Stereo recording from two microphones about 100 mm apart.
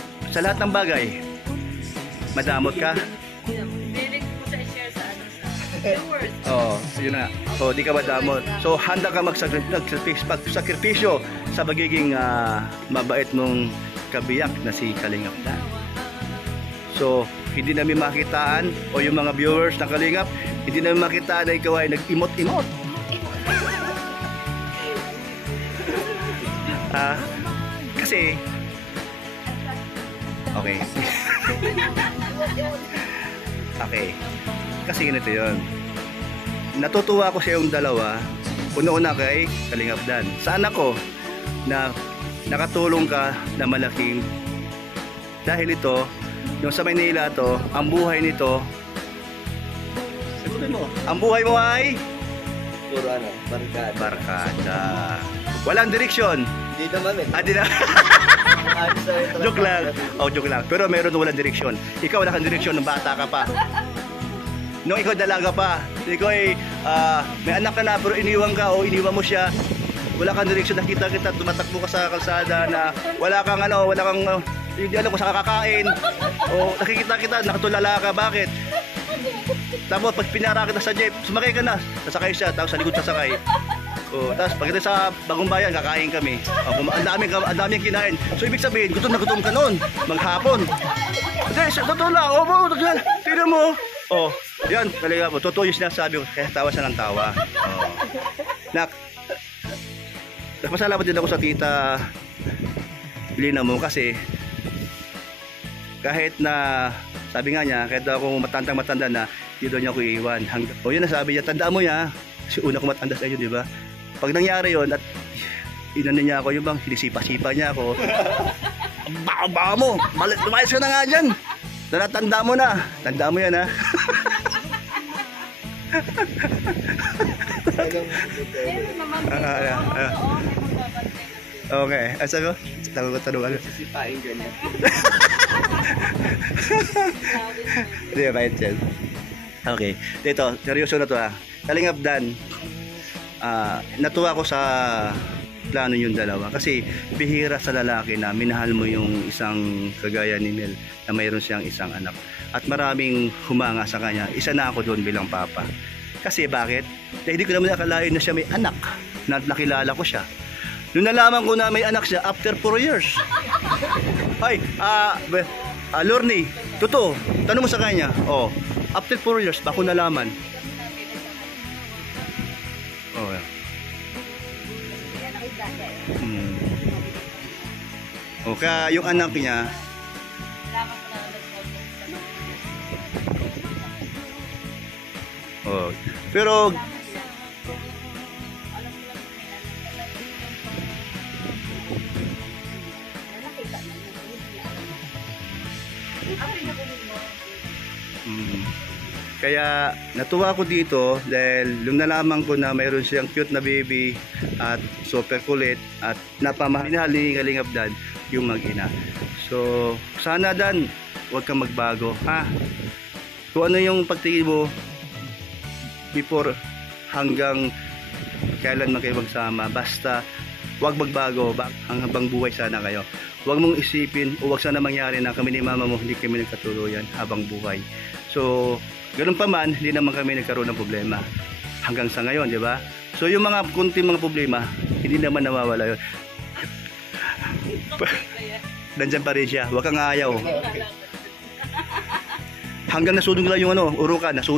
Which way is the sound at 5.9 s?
Centre (ahead or behind).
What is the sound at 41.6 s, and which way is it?
Speech, 10° right (ahead or behind).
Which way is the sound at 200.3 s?
20° right (ahead or behind).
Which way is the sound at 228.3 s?
25° right (ahead or behind).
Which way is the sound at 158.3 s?
45° right (ahead or behind).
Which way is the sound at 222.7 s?
15° right (ahead or behind).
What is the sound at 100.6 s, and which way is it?
Speech, 20° right (ahead or behind).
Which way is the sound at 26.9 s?
25° right (ahead or behind).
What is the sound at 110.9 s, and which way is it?
Speech, 45° right (ahead or behind).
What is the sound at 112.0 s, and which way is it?
Speech, 35° right (ahead or behind).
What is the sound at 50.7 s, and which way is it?
Speech, centre (ahead or behind).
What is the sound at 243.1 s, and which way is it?
A man's voice, 15° right (ahead or behind).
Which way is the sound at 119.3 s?
35° right (ahead or behind).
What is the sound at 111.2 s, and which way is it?
A man's voice, 45° right (ahead or behind).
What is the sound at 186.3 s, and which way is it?
Speech, 10° right (ahead or behind).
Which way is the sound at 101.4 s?
40° right (ahead or behind).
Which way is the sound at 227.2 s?
5° right (ahead or behind).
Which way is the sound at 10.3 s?
35° right (ahead or behind).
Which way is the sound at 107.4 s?
25° right (ahead or behind).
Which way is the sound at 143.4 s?
10° right (ahead or behind).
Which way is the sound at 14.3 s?
20° right (ahead or behind).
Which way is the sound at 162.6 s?
25° left (ahead or behind).